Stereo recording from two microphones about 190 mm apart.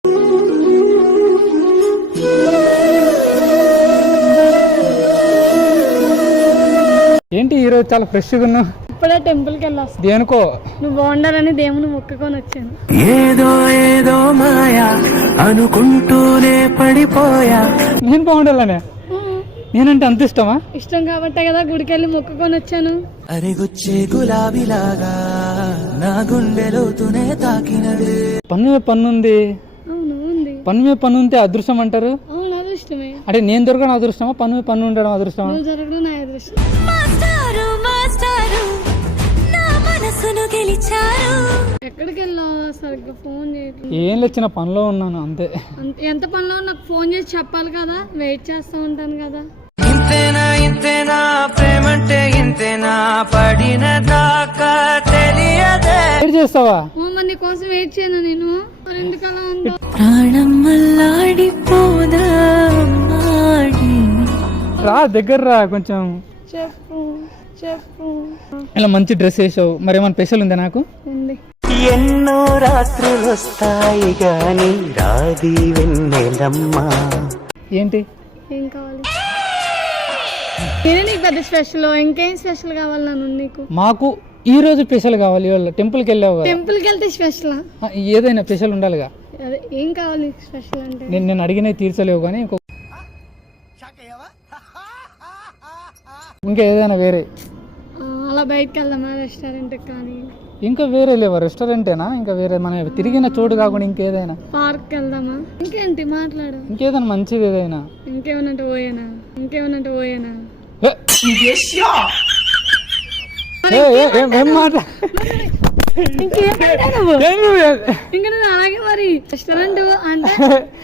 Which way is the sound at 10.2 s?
35° left (ahead or behind).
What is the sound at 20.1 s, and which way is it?
A woman's voice, 35° left (ahead or behind).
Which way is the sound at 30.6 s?
35° left (ahead or behind).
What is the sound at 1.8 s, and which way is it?
Music, centre (ahead or behind).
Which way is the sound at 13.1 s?
Centre (ahead or behind).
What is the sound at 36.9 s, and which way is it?
Music, centre (ahead or behind).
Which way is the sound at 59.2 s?
50° left (ahead or behind).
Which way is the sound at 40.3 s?
Centre (ahead or behind).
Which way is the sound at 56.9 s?
50° left (ahead or behind).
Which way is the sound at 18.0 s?
30° left (ahead or behind).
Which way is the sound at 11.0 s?
85° left.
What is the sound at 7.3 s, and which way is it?
Speech, 50° left (ahead or behind).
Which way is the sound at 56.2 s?
25° left (ahead or behind).